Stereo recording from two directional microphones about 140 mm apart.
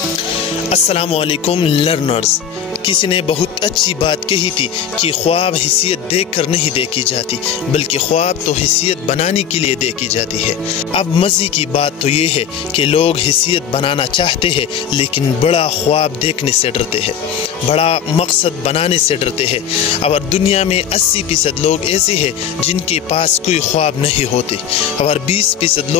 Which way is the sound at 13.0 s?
40° left (ahead or behind).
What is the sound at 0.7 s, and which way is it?
Speech, 50° left (ahead or behind).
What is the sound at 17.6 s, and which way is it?
Speech, 45° left (ahead or behind).